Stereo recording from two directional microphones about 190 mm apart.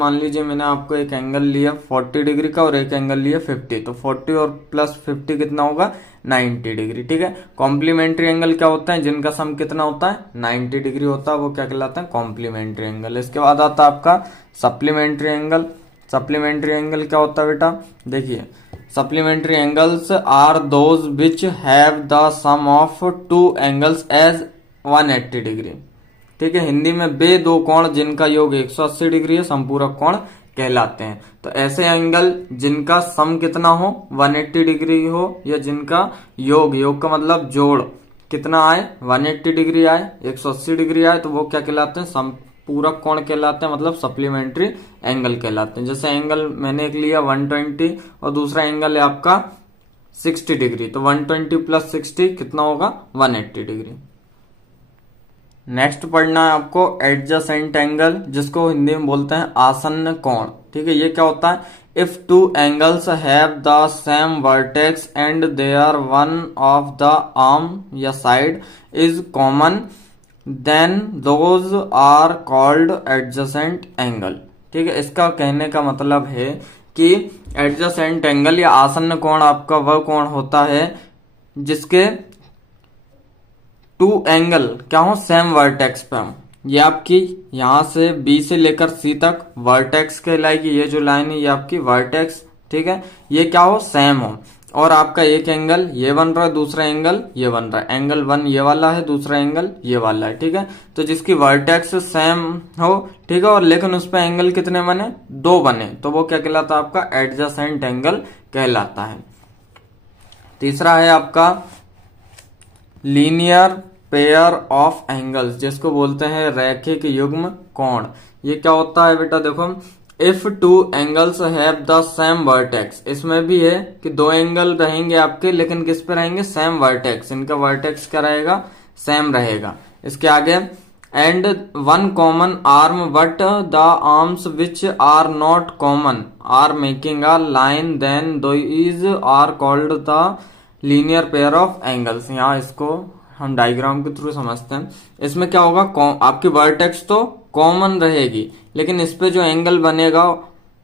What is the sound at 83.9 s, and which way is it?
Speech, 15° left (ahead or behind).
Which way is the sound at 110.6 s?
15° left (ahead or behind).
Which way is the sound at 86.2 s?
30° left (ahead or behind).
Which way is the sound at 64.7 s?
20° left (ahead or behind).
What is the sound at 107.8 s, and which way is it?
Speech, 15° left (ahead or behind).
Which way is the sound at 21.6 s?
25° left (ahead or behind).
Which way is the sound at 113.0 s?
10° left (ahead or behind).